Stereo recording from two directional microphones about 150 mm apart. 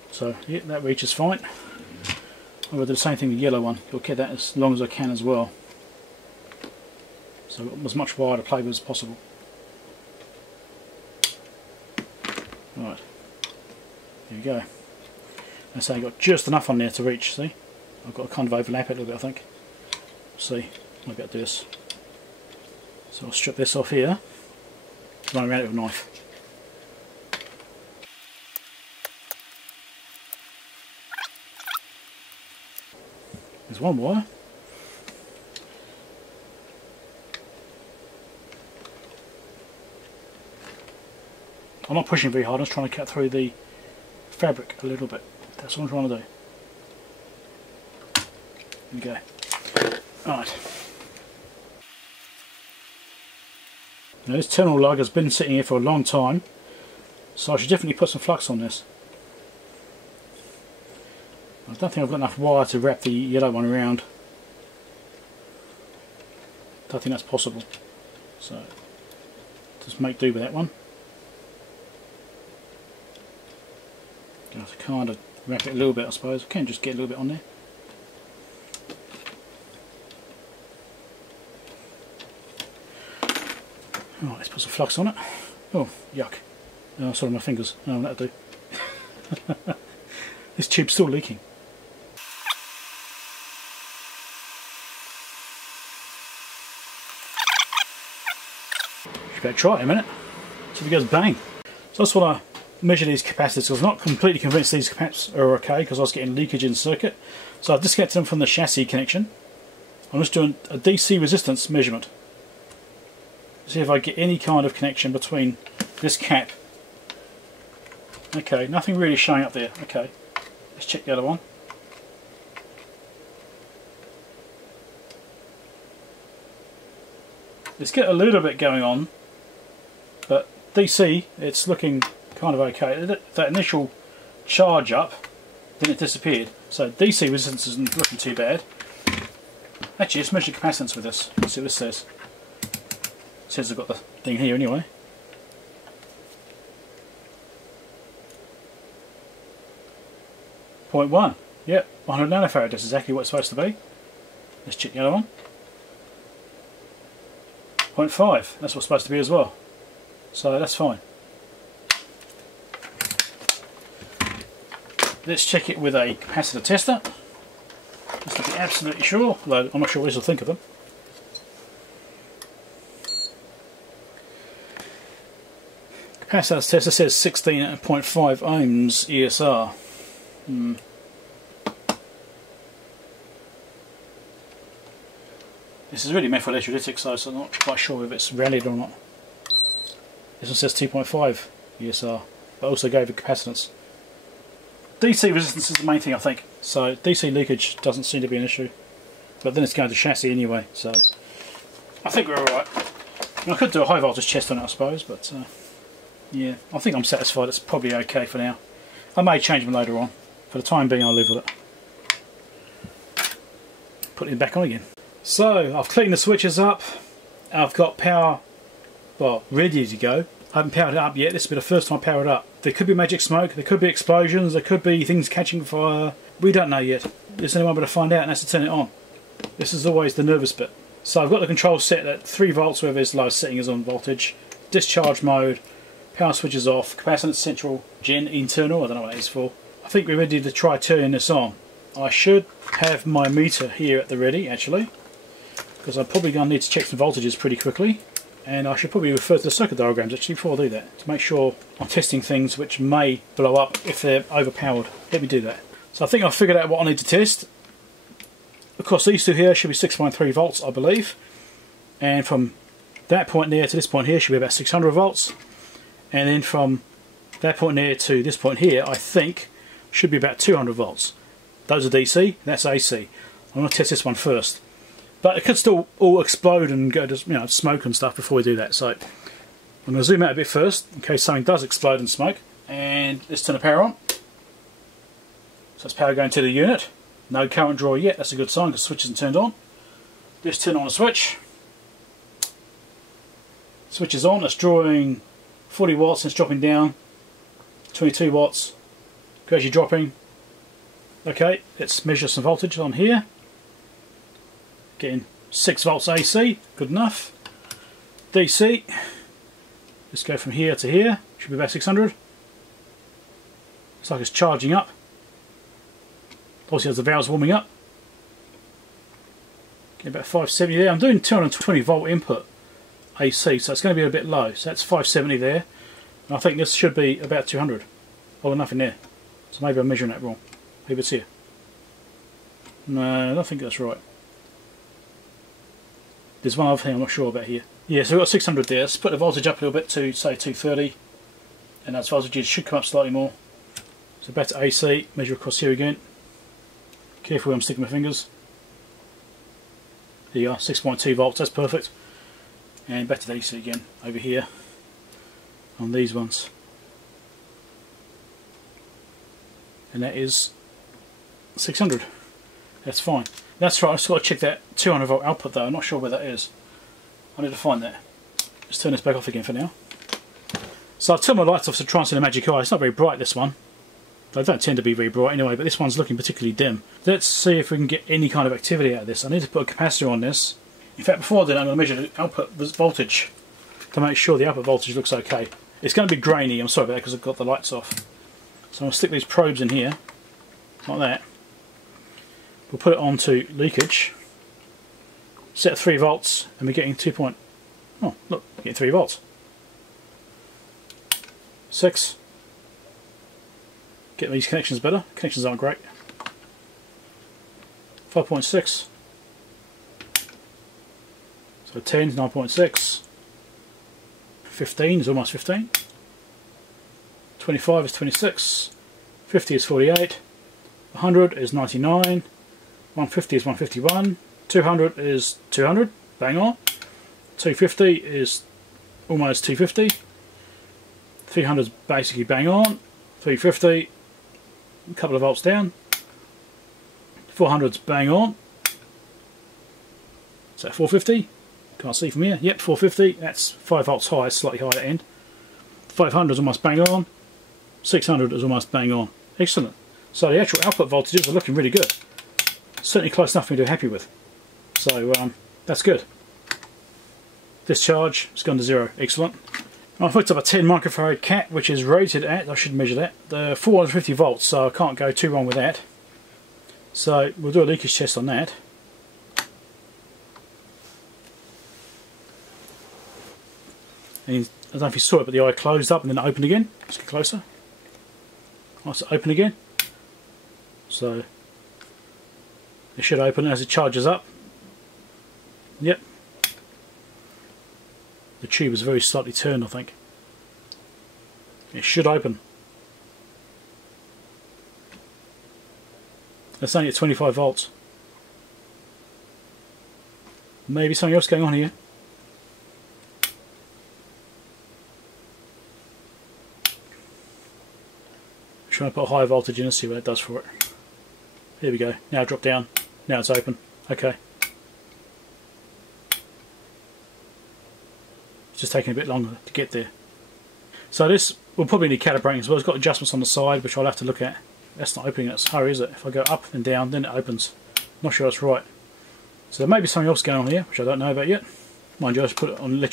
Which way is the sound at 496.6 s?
15° right (ahead or behind).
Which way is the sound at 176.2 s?
25° right (ahead or behind).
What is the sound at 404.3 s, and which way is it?
Speech, 20° right (ahead or behind).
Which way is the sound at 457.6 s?
15° right (ahead or behind).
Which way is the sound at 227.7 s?
35° right (ahead or behind).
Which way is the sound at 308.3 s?
15° right (ahead or behind).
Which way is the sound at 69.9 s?
15° right (ahead or behind).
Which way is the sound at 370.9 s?
20° right (ahead or behind).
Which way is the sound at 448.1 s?
35° right (ahead or behind).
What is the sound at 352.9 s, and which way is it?
Speech, 15° right (ahead or behind).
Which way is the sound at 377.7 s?
25° right (ahead or behind).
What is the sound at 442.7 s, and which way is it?
Speech, 20° right (ahead or behind).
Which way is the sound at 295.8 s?
30° right (ahead or behind).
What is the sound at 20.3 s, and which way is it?
Speech, 15° right (ahead or behind).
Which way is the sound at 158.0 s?
15° right (ahead or behind).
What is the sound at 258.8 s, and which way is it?
Speech, 15° right (ahead or behind).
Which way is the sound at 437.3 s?
15° right (ahead or behind).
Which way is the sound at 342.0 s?
15° right (ahead or behind).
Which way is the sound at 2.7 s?
15° right (ahead or behind).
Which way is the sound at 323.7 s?
15° right (ahead or behind).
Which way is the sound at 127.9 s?
15° right (ahead or behind).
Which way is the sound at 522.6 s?
15° right (ahead or behind).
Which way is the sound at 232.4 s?
25° right (ahead or behind).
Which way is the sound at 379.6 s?
25° right (ahead or behind).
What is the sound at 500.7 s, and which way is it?
Speech, 20° right (ahead or behind).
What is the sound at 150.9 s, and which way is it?
Speech, 15° right (ahead or behind).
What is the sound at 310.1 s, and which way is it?
Speech, 15° right (ahead or behind).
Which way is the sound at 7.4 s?
10° right (ahead or behind).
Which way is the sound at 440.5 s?
40° right (ahead or behind).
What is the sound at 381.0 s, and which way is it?
Speech, 15° right (ahead or behind).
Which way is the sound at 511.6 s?
20° right (ahead or behind).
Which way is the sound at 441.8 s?
30° right (ahead or behind).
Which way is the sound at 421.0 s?
20° right (ahead or behind).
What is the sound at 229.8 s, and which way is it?
Speech, 25° right (ahead or behind).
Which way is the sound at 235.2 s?
25° right (ahead or behind).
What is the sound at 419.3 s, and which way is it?
Speech, 15° right (ahead or behind).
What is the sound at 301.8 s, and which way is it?
Speech, 15° right (ahead or behind).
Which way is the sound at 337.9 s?
15° right (ahead or behind).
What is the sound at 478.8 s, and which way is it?
Speech, 15° right (ahead or behind).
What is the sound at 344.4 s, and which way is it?
Speech, 15° right (ahead or behind).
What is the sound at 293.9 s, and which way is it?
Speech, 20° right (ahead or behind).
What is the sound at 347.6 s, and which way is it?
Speech, 10° right (ahead or behind).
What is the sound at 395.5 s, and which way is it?
Speech, 20° right (ahead or behind).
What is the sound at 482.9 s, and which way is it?
Speech, 15° right (ahead or behind).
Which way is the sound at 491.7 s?
15° right (ahead or behind).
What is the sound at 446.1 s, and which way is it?
Speech, 25° right (ahead or behind).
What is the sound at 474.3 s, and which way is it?
Speech, 15° right (ahead or behind).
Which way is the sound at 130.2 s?
15° right (ahead or behind).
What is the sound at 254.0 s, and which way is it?
Speech, 35° right (ahead or behind).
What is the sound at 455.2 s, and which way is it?
Speech, 15° right (ahead or behind).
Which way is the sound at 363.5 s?
15° right (ahead or behind).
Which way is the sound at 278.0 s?
25° right (ahead or behind).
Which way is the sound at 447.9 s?
25° right (ahead or behind).